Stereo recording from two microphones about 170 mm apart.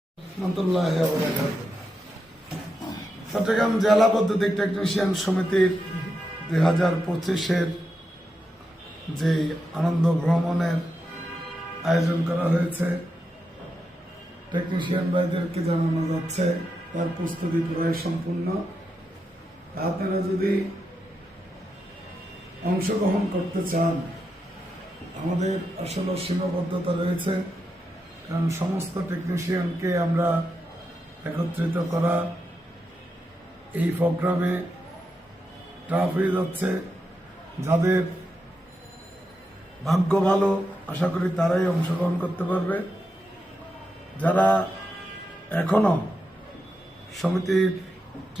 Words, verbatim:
চট্টগ্রাম জেলা বৈদ্যুতিক টেকনিশিয়ান সমিতির দুই হাজার পঁচিশের যে আনন্দ ভ্রমণের আয়োজন করা হয়েছে, টেকনিশিয়ান ভাইদেরকে জানানো যাচ্ছে তার প্রস্তুতি প্রায় সম্পূর্ণ। আপনারা যদি অংশগ্রহণ করতে চান, আমাদের আসলে সীমাবদ্ধতা রয়েছে, কারণ সমস্ত টেকনিশিয়ানকে আমরা একত্রিত করা এই প্রোগ্রামে টাফ হয়ে যাচ্ছে। যাদের ভাগ্য ভালো, আশা করি তারাই অংশগ্রহণ করতে পারবে। যারা এখনো সমিতির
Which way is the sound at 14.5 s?
30° right (ahead or behind).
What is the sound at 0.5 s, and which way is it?
A man's voice, centre (ahead or behind).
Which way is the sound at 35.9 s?
10° right (ahead or behind).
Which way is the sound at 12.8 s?
15° right (ahead or behind).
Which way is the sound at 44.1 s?
10° left (ahead or behind).